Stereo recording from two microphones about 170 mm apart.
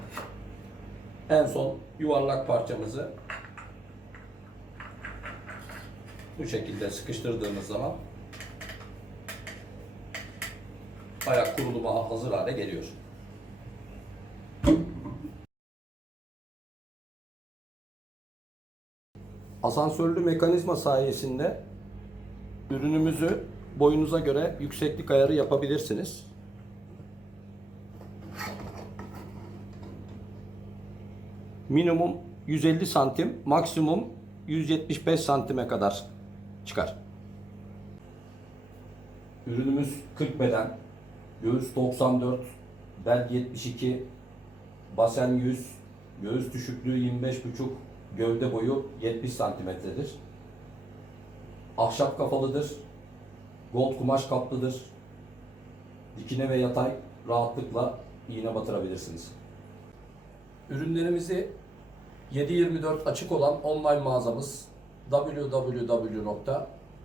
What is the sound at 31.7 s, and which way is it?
Speech, 5° left (ahead or behind).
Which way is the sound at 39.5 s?
20° left (ahead or behind).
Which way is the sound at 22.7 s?
10° left (ahead or behind).